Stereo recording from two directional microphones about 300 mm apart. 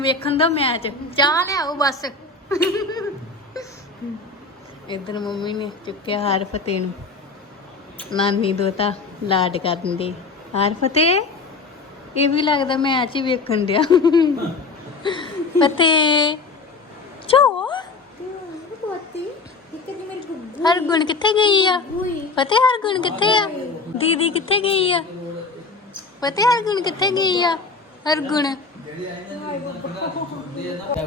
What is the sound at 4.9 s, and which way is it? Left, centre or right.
A woman's voice, centre.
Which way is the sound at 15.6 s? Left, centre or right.
Centre.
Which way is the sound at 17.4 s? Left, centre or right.
Centre.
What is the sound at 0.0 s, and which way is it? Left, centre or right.
A woman's voice, centre.